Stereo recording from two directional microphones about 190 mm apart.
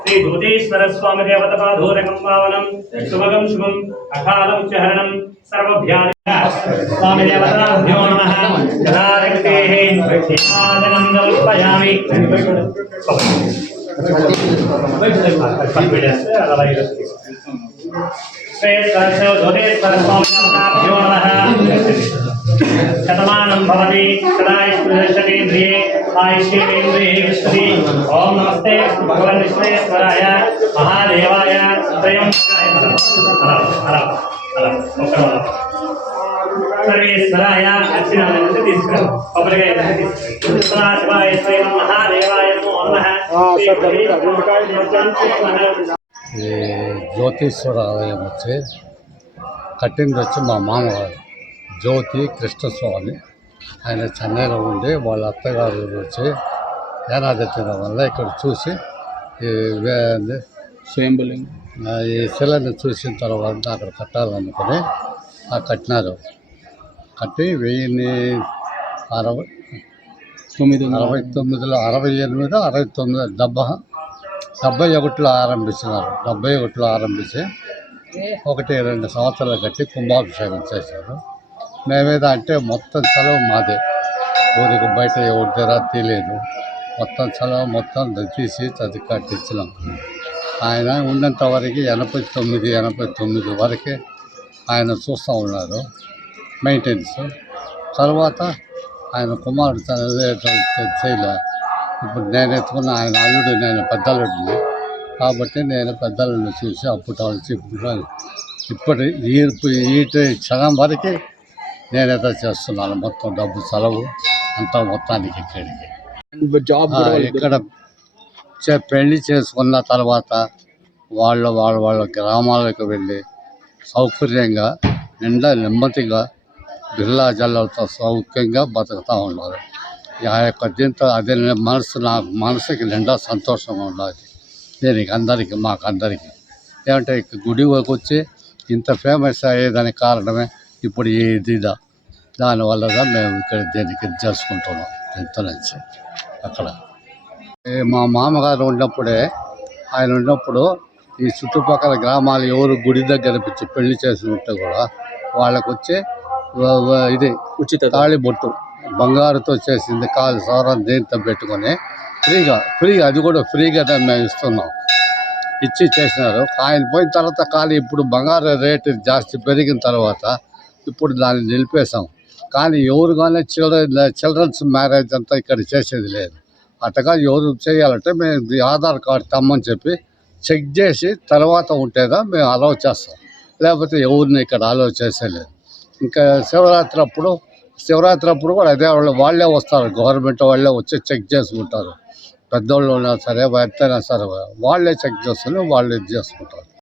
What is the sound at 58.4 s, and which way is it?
Speech, 25° left (ahead or behind).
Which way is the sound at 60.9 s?
60° right (ahead or behind).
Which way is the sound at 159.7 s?
25° left (ahead or behind).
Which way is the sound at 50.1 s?
25° left (ahead or behind).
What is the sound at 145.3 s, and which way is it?
Speech, 30° left (ahead or behind).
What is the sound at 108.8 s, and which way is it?
Speech, 5° right (ahead or behind).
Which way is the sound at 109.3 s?
5° right (ahead or behind).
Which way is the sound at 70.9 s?
5° right (ahead or behind).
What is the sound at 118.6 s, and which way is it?
Speech, centre (ahead or behind).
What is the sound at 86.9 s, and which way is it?
A man's voice, centre (ahead or behind).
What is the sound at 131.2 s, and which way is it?
Bell, 5° left (ahead or behind).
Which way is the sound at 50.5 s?
5° right (ahead or behind).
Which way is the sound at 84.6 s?
30° left (ahead or behind).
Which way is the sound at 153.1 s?
Centre (ahead or behind).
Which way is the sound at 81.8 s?
Centre (ahead or behind).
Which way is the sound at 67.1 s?
Centre (ahead or behind).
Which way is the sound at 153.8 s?
25° left (ahead or behind).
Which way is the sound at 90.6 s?
Centre (ahead or behind).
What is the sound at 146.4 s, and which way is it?
Bell, 5° left (ahead or behind).